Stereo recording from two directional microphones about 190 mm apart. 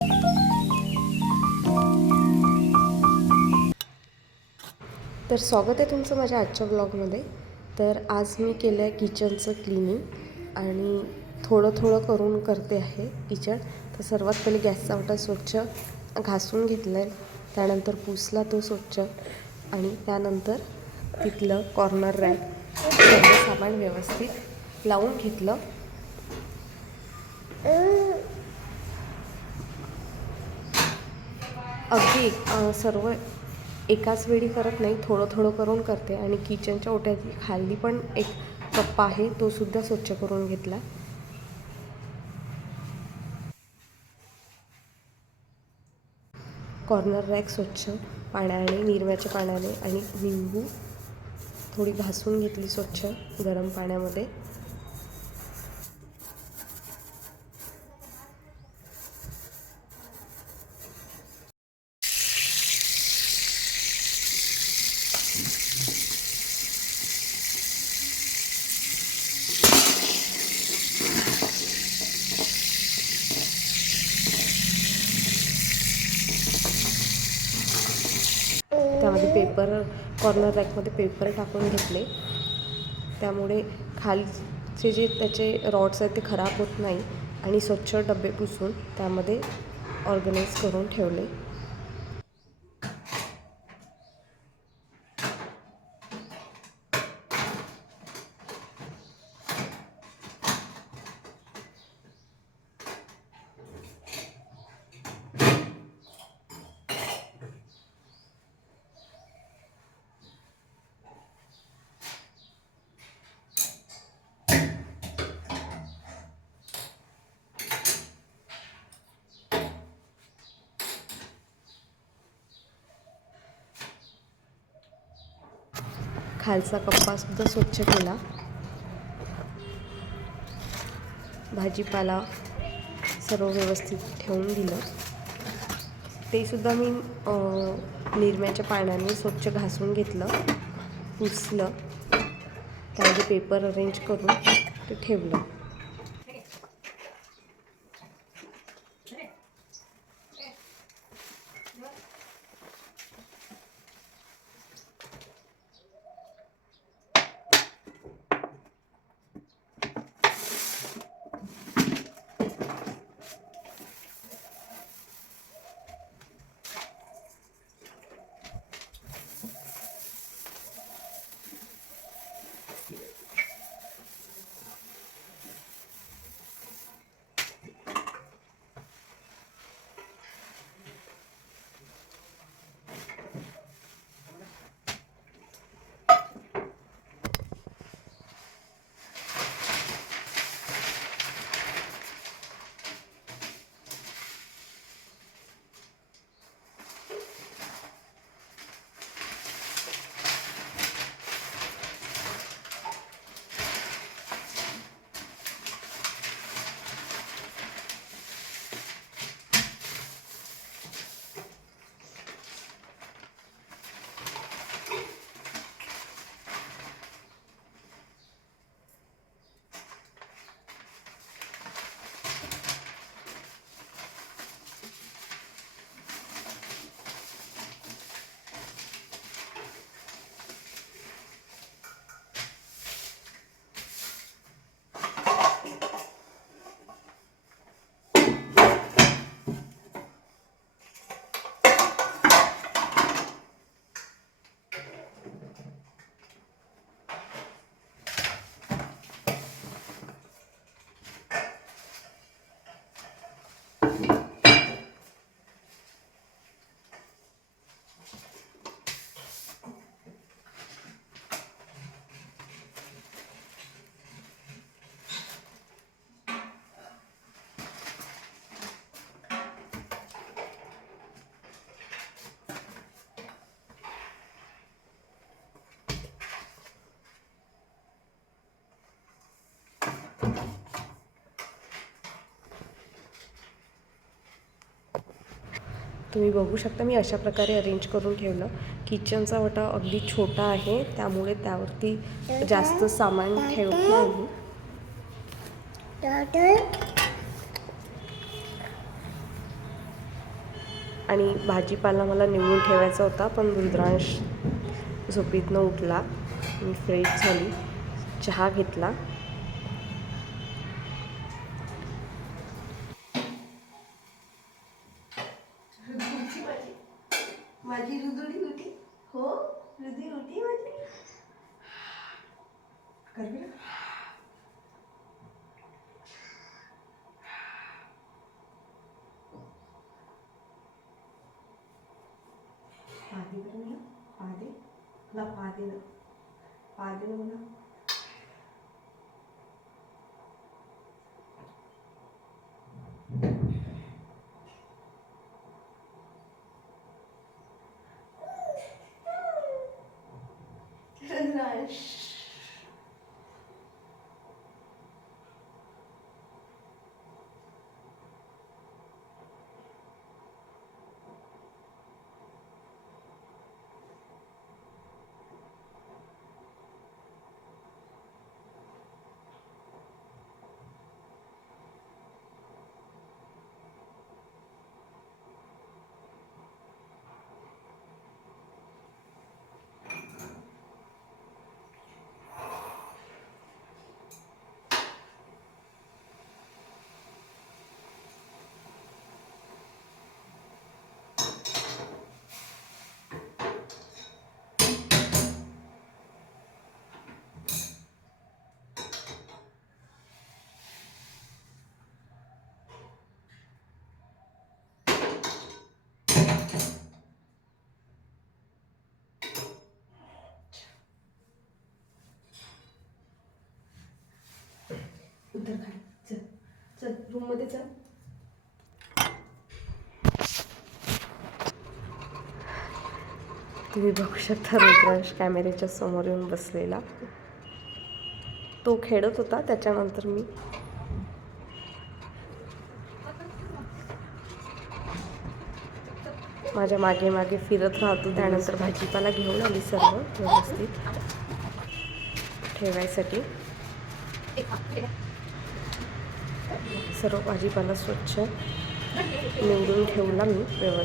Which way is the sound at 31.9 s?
20° right (ahead or behind).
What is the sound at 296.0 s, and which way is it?
A child's voice, 55° right (ahead or behind).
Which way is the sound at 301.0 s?
15° right (ahead or behind).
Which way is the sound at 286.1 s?
15° right (ahead or behind).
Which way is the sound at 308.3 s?
15° right (ahead or behind).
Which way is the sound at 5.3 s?
25° right (ahead or behind).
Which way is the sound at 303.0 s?
15° right (ahead or behind).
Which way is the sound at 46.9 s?
20° right (ahead or behind).